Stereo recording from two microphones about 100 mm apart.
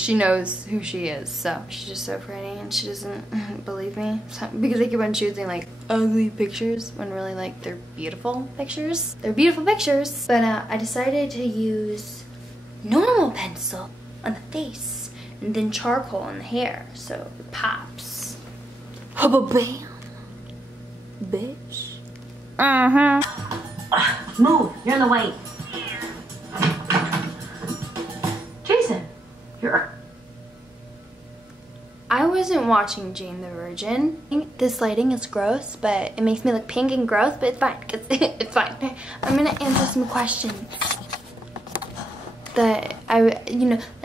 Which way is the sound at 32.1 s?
5° right (ahead or behind).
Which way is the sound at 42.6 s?
5° right (ahead or behind).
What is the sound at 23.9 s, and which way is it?
Music, 30° right (ahead or behind).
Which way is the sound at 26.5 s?
30° right (ahead or behind).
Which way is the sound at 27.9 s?
30° right (ahead or behind).